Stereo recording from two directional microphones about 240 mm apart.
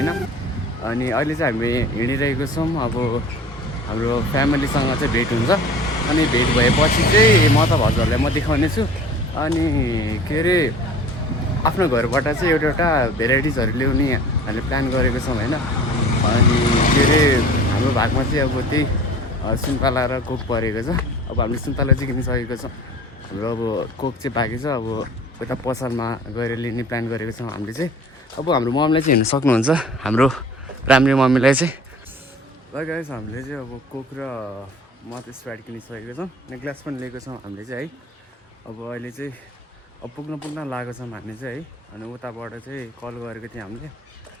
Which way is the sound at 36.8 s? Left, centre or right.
Centre.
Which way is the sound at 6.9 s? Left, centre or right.
Left.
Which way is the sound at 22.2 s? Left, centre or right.
Centre.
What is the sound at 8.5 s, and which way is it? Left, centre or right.
Speech, centre.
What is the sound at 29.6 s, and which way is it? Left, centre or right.
A man's voice, centre.